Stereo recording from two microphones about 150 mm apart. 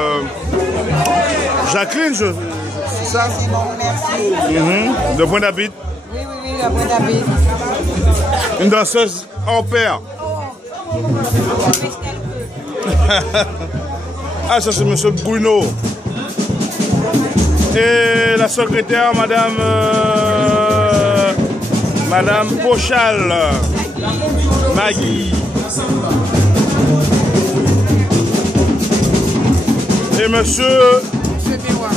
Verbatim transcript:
Euh, Jacqueline, je... c'est ça? Merci, bon, merci. Mm-hmm. De Pointe-à-Pitre? Oui, oui, oui, à Pointe-à-Pitre. Une danseuse hors pair. Oh. Ah, ça c'est M. Bruno. Et la secrétaire, Madame euh, Madame Pochal, Maggie. Et Monsieur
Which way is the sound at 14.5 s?
Centre (ahead or behind).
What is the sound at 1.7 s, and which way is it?
Speech, 5° right (ahead or behind).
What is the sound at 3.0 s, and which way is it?
Speech, 20° right (ahead or behind).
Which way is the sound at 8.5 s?
10° right (ahead or behind).